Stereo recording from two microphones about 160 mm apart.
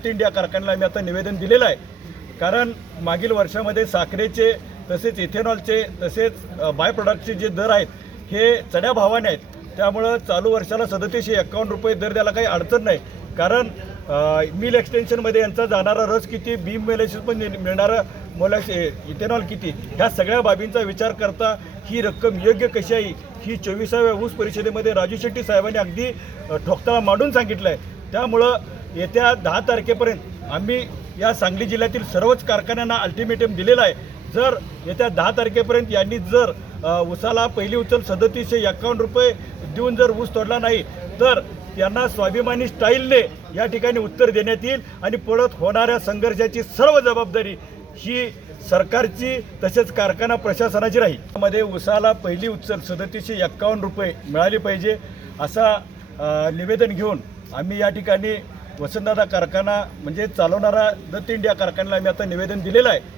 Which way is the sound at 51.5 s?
30° left (ahead or behind).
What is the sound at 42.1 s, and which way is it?
A man's voice, 15° left (ahead or behind).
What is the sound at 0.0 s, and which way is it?
A man's voice, 25° left (ahead or behind).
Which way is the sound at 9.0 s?
20° left (ahead or behind).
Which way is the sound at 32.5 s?
15° left (ahead or behind).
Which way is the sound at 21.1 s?
20° left (ahead or behind).